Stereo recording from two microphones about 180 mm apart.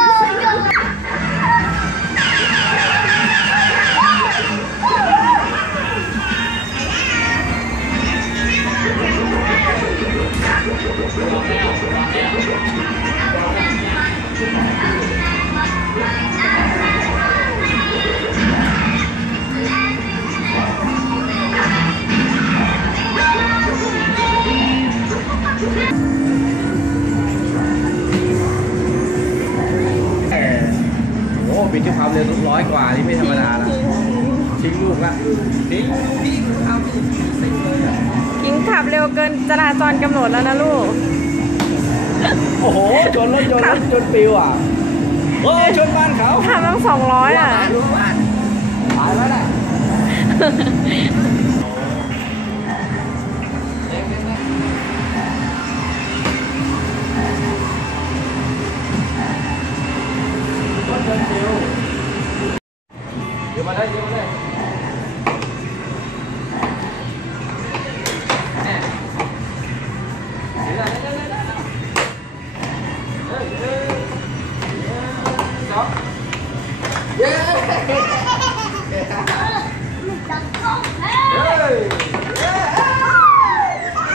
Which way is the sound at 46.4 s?
10° right (ahead or behind).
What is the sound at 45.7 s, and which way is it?
Speech, 45° left (ahead or behind).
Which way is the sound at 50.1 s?
10° right (ahead or behind).